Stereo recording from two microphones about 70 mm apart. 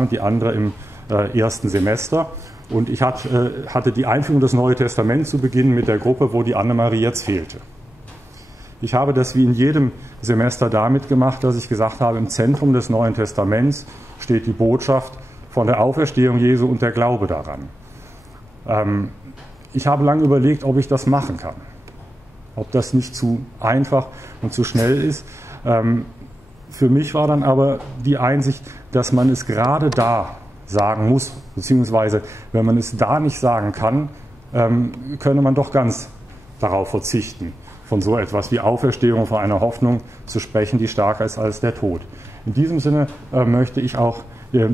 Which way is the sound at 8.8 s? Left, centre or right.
Right.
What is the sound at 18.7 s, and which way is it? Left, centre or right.
A man's voice, right.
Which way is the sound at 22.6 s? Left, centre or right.
Right.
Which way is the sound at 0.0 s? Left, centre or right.
Right.